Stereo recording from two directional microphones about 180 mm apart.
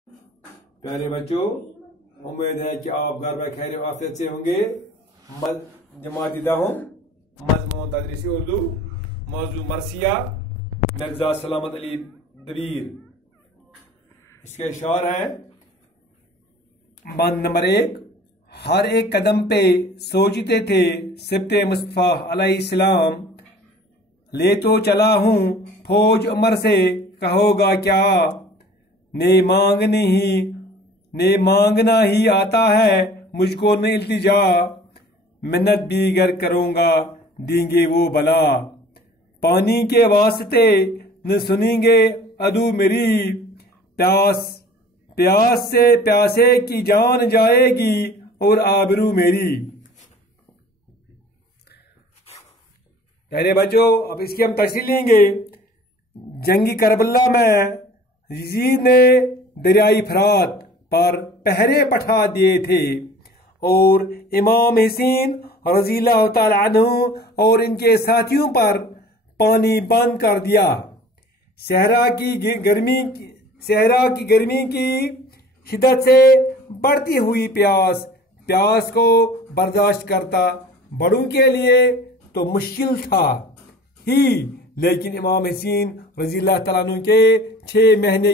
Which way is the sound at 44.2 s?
60° left (ahead or behind).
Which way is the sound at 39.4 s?
60° left (ahead or behind).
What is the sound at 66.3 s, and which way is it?
Speech, 55° left (ahead or behind).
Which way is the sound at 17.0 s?
60° left (ahead or behind).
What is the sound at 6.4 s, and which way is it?
A man's voice, 15° left (ahead or behind).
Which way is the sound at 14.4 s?
45° left (ahead or behind).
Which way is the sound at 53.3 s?
65° left (ahead or behind).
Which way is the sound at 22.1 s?
65° left (ahead or behind).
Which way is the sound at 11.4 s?
30° left (ahead or behind).